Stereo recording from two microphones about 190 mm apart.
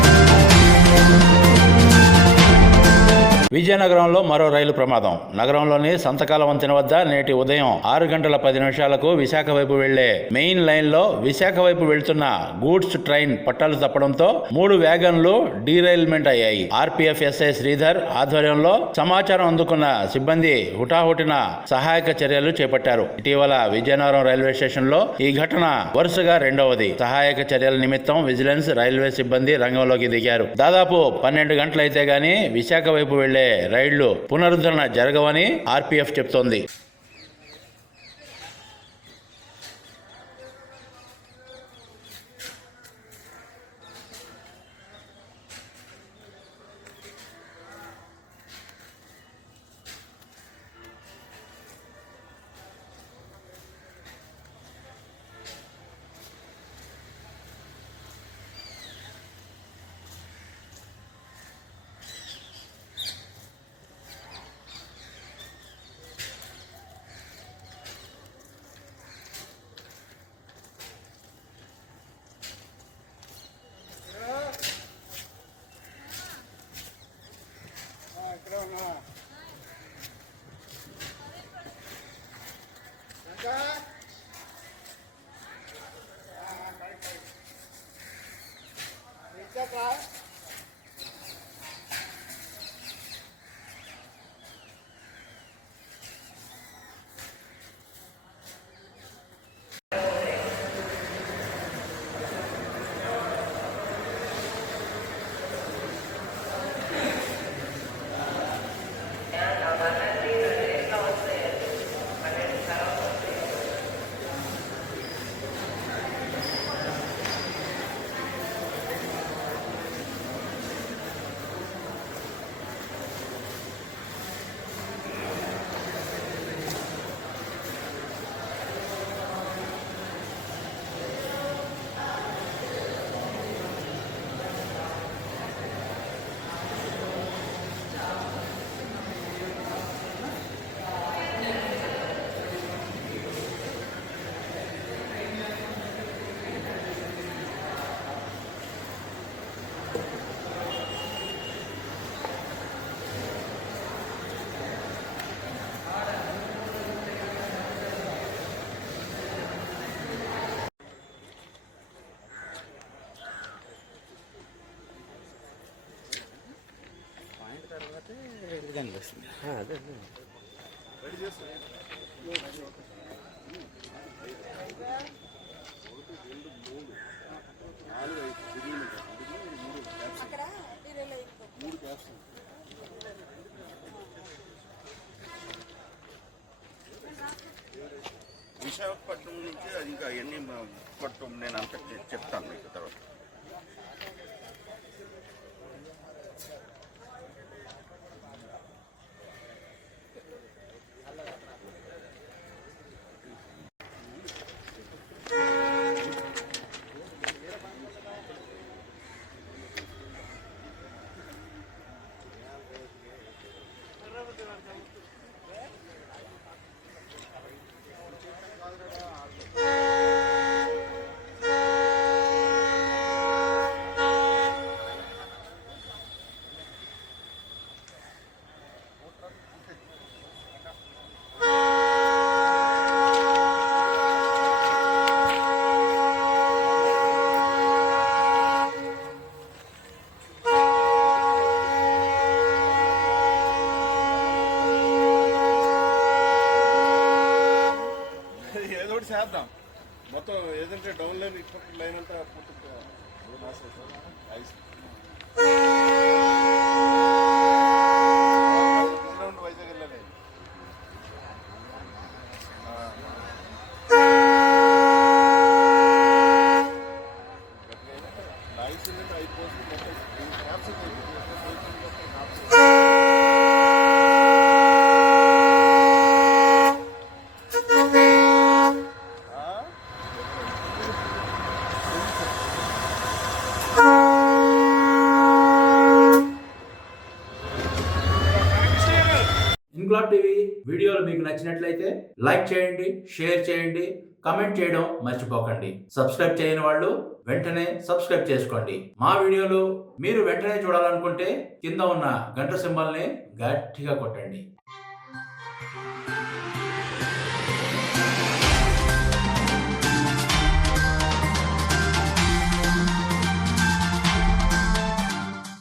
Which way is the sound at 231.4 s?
25° right (ahead or behind).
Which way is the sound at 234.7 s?
Centre (ahead or behind).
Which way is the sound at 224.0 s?
30° right (ahead or behind).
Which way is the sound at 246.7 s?
20° right (ahead or behind).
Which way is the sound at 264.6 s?
15° right (ahead or behind).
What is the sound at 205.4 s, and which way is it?
Train, 65° left (ahead or behind).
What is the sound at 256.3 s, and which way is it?
Train, 25° left (ahead or behind).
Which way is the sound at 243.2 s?
20° left (ahead or behind).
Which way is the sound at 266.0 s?
Centre (ahead or behind).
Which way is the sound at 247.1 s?
25° right (ahead or behind).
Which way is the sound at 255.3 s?
60° left (ahead or behind).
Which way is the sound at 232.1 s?
20° right (ahead or behind).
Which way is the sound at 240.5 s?
5° right (ahead or behind).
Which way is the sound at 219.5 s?
60° left (ahead or behind).